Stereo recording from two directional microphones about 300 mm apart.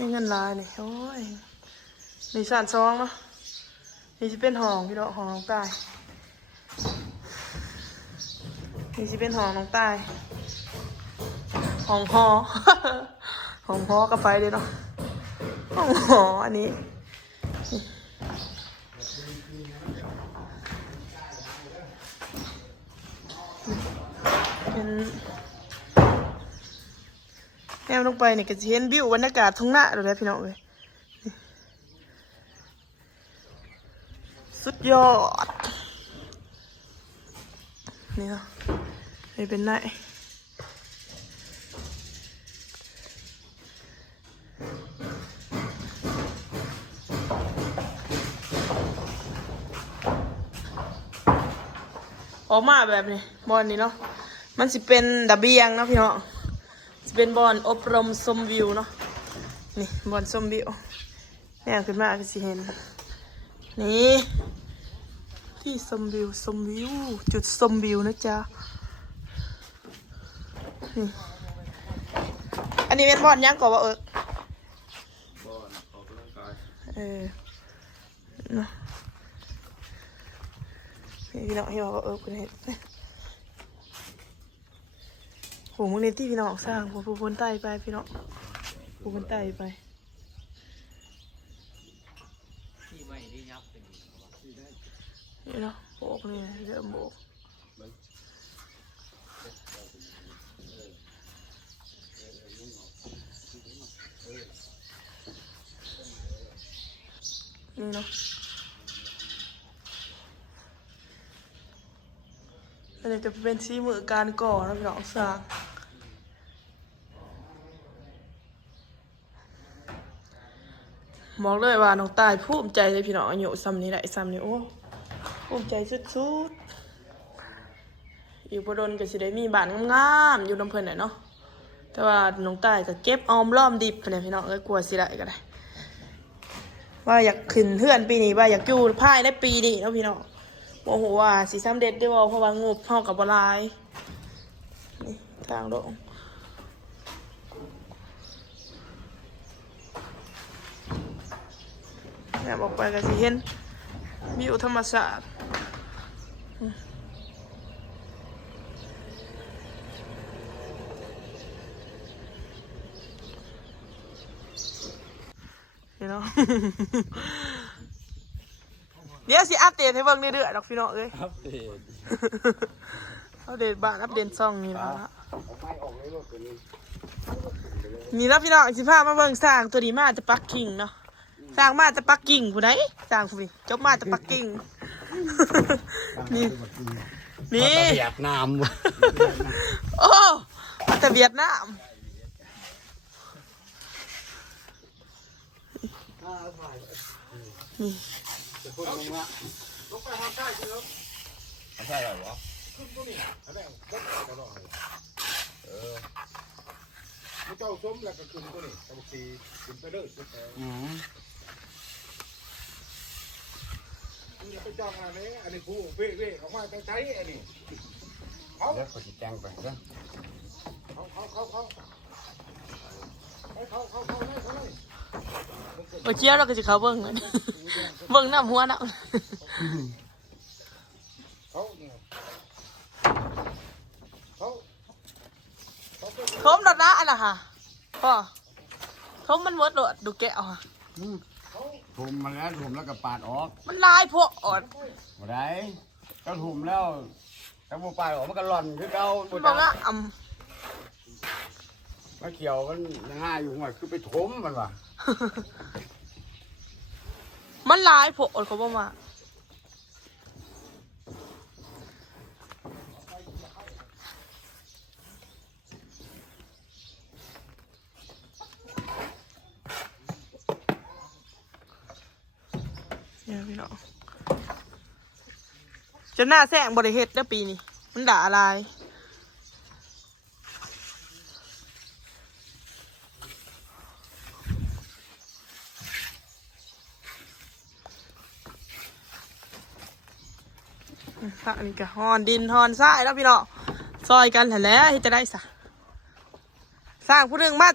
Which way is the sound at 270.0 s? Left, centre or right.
Centre.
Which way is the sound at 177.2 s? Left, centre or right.
Centre.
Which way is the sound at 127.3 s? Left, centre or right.
Centre.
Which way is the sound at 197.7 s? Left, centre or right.
Centre.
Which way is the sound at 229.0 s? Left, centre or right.
Centre.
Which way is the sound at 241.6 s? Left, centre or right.
Centre.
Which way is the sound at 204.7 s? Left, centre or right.
Centre.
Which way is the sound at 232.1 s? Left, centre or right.
Centre.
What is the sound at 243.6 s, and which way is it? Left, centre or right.
Speech, centre.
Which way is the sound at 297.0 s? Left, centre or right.
Centre.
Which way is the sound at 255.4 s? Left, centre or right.
Centre.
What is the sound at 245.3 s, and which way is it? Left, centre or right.
Speech, centre.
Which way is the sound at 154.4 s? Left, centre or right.
Centre.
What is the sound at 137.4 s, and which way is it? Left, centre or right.
A woman's voice, centre.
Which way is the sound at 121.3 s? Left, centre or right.
Centre.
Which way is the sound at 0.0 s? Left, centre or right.
Centre.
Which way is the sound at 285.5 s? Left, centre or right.
Centre.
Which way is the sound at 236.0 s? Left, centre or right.
Centre.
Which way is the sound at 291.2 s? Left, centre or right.
Centre.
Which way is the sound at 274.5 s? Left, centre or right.
Centre.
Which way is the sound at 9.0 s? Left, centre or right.
Centre.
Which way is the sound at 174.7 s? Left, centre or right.
Centre.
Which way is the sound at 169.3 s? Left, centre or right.
Centre.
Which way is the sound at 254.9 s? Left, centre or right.
Centre.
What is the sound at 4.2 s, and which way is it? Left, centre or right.
Speech, centre.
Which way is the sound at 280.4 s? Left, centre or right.
Centre.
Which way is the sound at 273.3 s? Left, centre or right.
Centre.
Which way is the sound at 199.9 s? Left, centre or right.
Centre.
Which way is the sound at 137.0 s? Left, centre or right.
Centre.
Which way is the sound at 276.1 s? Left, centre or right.
Centre.